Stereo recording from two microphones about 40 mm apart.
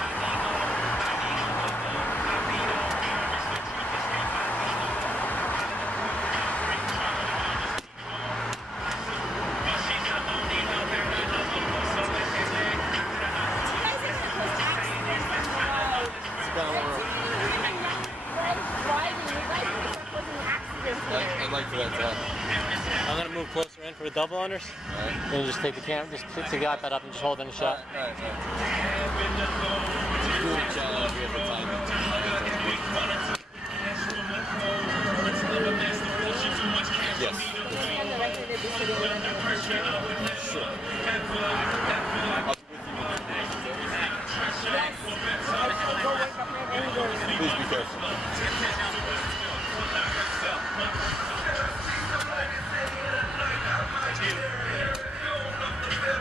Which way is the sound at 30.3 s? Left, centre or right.
Centre.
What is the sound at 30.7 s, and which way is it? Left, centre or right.
Speech, centre.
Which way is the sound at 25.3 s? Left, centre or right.
Centre.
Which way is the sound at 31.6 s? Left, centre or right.
Centre.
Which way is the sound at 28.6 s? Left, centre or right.
Centre.